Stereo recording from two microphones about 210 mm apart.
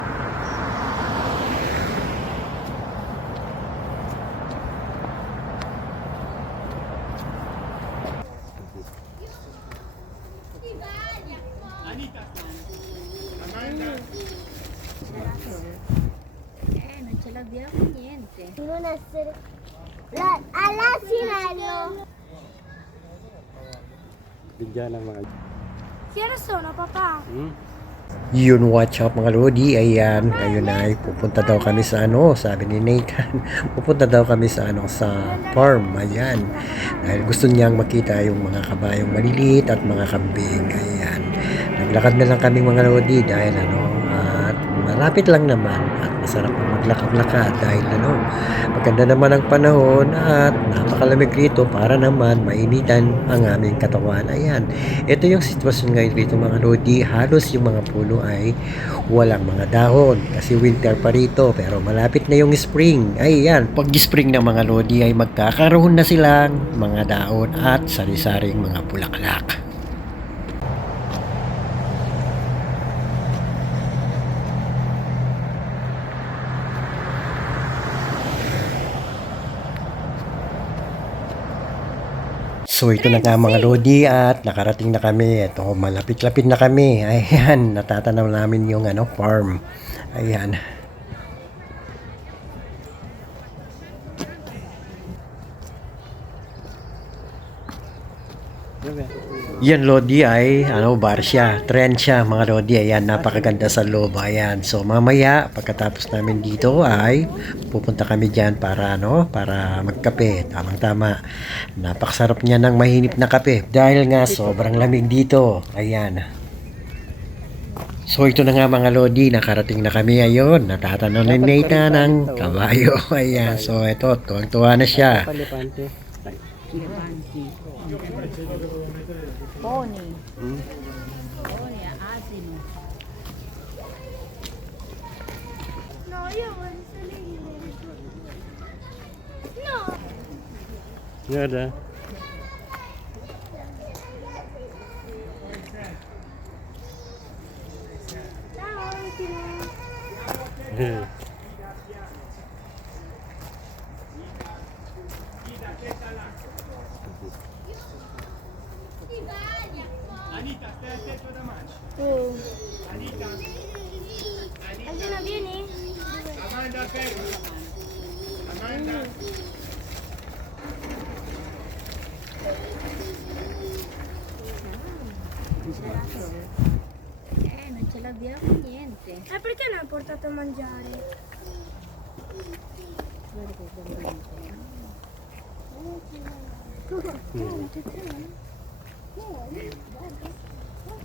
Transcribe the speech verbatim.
Eh, non ce l'abbiamo niente. Non essere... La, all'asinello! Bigyan ng mga... Kaya sono, papa? Hmm? Yun, watch out mga Lodi. Ayan, ngayon ay pupunta daw kami sa ano, sabi ni Nathan. Pupunta daw kami sa ano, sa farm. Ayan. Dahil gusto niyang makita yung mga kabayong maliliit at mga kambing. Ayan. Naglakad na lang kami mga Lodi dahil ano, at malapit lang naman at masarap ang maglakad-lakad dahil ano, maganda naman ang panahon at napakalamig rito para naman mainitan ang aming katawan. Ayan, ito yung sitwasyon ngayon rito mga Lodi. Halos yung mga puno ay walang mga dahon kasi winter pa rito, pero malapit na yung spring. Ayan, pag spring ng mga Lodi ay magkakaroon na silang mga dahon at sari-saring mga bulaklak. So ito na nga mga Lodi at nakarating na kami. Ito, malapit-lapit na kami. Ayan, natatanaw namin yung ano, farm. Ayan. Yan Lodi ay ano, bar siya, trend siya mga Lodi. Ayan, napakaganda sa loob. Ayan, so mamaya pagkatapos namin dito ay pupunta kami dyan para ano, para magkape. Tamang tama, napakasarap niya ng mahinip na kape dahil nga sobrang lamig dito. Ayan. So ito na nga mga Lodi, nakarating na kami ngayon. Natatanaw ni Nathan ng kabayo. Ayan, so ito, tuwang-tuwa na siya. Pony. Hmm? Pony, asino. No, io voglio salire. No. Guarda. Ciao, asino. Anita, stai attento da mangi. Oh. Anita. Anita, vieni. Amanda, ferma. Amanda. Eh, non ce l'abbiamo niente. Eh, perché non hai portato a mangiare? Guarda che bellamente. Oh,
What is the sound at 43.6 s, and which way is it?
Music, 30° right (ahead or behind).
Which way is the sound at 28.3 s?
Centre (ahead or behind).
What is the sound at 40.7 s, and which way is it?
Music, centre (ahead or behind).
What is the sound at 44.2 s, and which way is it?
Vehicle, centre (ahead or behind).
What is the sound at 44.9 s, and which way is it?
Speech, centre (ahead or behind).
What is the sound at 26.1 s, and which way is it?
Speech, 15° right (ahead or behind).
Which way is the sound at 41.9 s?
Centre (ahead or behind).